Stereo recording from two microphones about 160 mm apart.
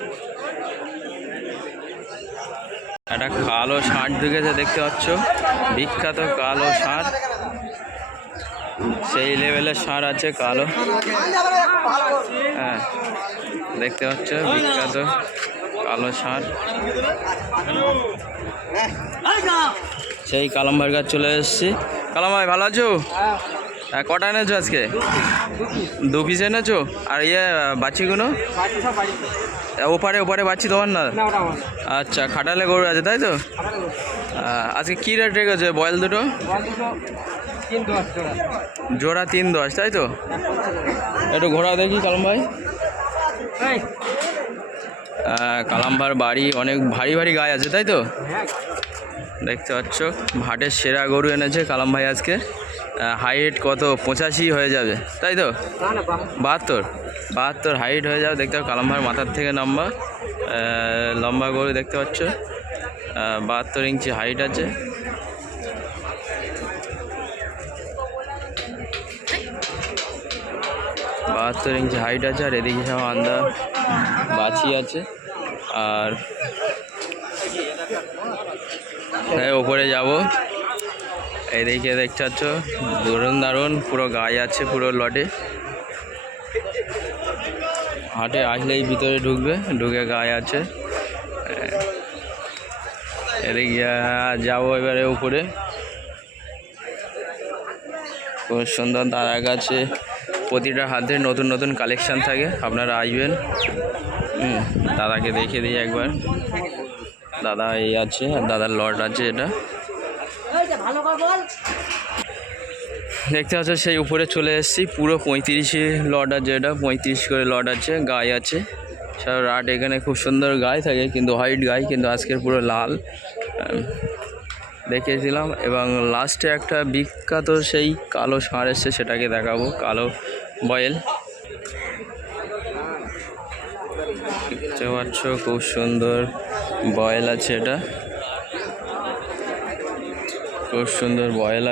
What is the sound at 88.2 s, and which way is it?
Speech, 35° left (ahead or behind).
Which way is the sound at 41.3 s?
40° left (ahead or behind).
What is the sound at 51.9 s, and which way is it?
A man's voice, 10° left (ahead or behind).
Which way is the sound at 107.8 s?
40° left (ahead or behind).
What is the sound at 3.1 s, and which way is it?
A man's voice, 5° left (ahead or behind).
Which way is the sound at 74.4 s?
40° left (ahead or behind).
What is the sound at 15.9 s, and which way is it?
Speech, 5° left (ahead or behind).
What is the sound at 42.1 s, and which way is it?
A man's voice, 55° left (ahead or behind).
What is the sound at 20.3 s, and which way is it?
A man's voice, 45° left (ahead or behind).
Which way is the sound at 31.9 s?
30° left (ahead or behind).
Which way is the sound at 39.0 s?
15° left (ahead or behind).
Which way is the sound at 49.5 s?
5° left (ahead or behind).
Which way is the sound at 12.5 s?
10° left (ahead or behind).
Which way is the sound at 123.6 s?
25° left (ahead or behind).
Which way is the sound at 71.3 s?
20° left (ahead or behind).